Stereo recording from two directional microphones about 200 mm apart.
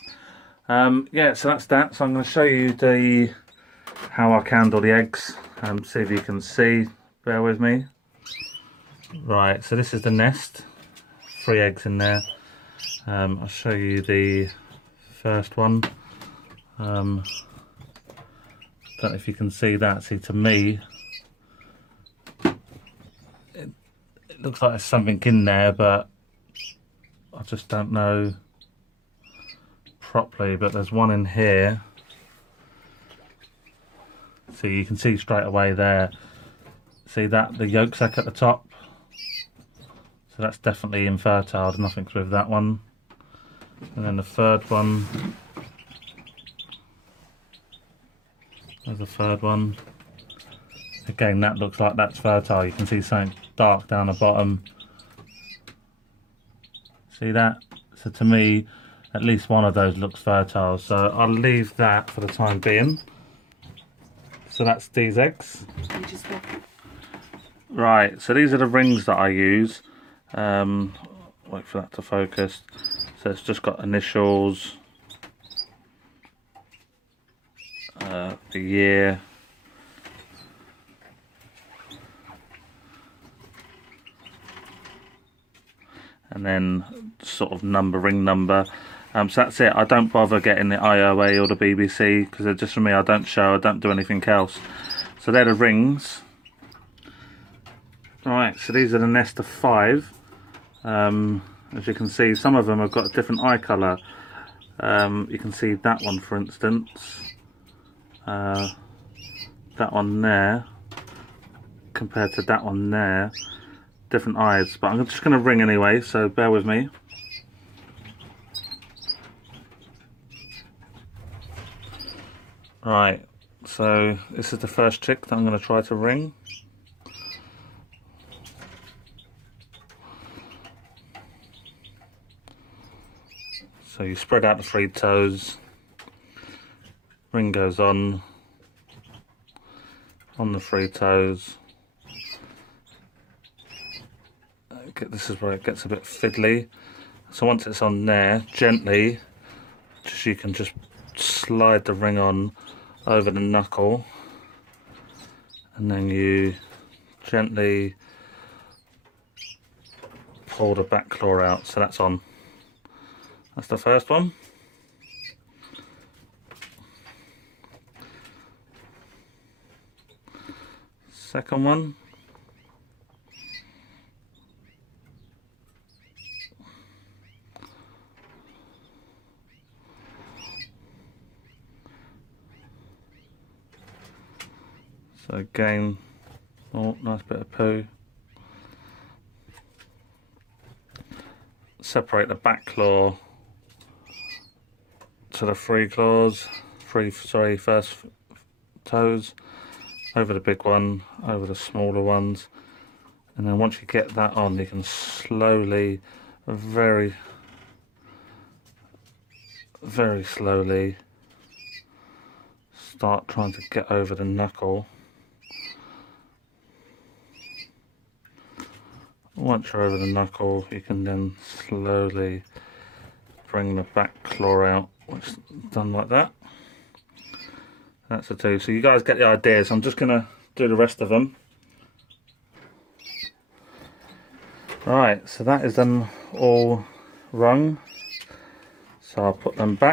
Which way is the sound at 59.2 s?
25° left (ahead or behind).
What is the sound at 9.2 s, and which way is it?
Speech, 45° left (ahead or behind).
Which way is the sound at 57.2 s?
25° left (ahead or behind).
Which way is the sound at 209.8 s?
50° left (ahead or behind).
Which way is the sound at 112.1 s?
10° left (ahead or behind).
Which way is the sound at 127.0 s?
50° left (ahead or behind).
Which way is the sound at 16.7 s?
35° left (ahead or behind).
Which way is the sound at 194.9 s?
50° left (ahead or behind).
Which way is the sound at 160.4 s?
55° left (ahead or behind).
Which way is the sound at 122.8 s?
30° left (ahead or behind).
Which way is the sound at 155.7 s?
50° left (ahead or behind).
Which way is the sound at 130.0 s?
45° left (ahead or behind).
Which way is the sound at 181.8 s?
55° left (ahead or behind).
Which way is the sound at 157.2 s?
50° left (ahead or behind).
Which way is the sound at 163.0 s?
55° left (ahead or behind).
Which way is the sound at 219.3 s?
55° left (ahead or behind).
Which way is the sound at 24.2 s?
45° left (ahead or behind).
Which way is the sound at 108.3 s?
10° left (ahead or behind).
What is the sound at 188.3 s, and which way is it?
Horse, 55° left (ahead or behind).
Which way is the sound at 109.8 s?
15° left (ahead or behind).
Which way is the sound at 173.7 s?
55° left (ahead or behind).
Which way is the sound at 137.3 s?
45° left (ahead or behind).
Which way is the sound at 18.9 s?
35° left (ahead or behind).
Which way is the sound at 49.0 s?
45° left (ahead or behind).